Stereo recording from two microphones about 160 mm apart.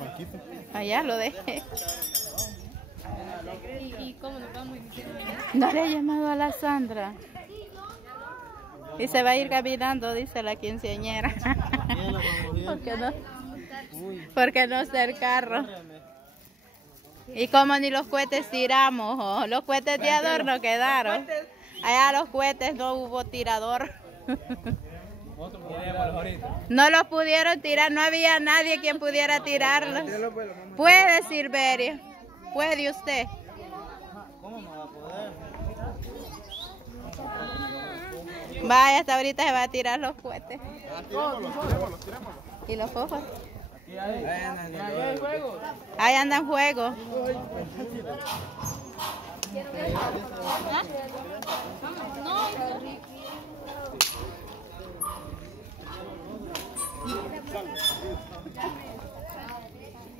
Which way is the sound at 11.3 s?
20° right (ahead or behind).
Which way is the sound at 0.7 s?
10° right (ahead or behind).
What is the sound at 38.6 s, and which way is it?
Speech, centre (ahead or behind).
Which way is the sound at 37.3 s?
25° left (ahead or behind).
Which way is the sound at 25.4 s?
30° left (ahead or behind).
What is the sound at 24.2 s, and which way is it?
Speech, 15° right (ahead or behind).